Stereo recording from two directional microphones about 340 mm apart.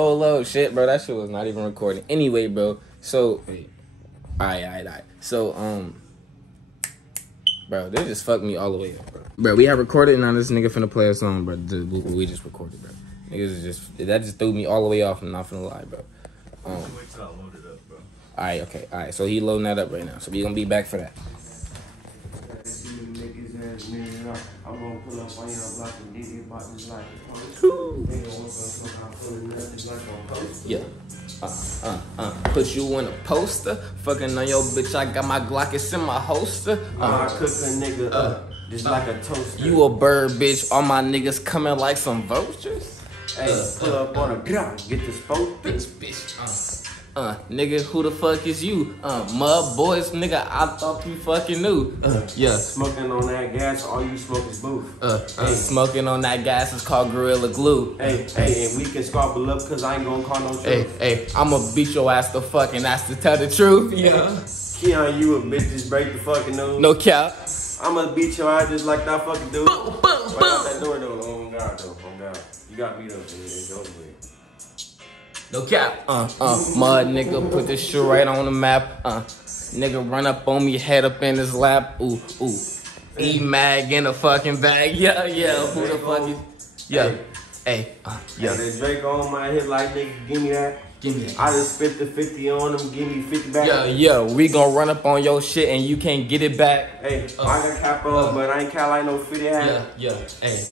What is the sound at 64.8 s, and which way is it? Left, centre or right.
Speech, centre.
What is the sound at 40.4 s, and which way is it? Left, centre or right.
A man's voice, centre.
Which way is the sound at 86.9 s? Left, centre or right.
Centre.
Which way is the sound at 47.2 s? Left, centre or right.
Centre.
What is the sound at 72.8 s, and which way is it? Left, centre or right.
Speech, centre.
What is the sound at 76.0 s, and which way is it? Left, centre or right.
Speech, centre.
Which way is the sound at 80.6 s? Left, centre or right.
Centre.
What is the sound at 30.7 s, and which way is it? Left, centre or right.
Speech, centre.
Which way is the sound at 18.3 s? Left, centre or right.
Centre.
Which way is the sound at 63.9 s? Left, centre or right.
Right.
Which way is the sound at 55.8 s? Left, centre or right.
Centre.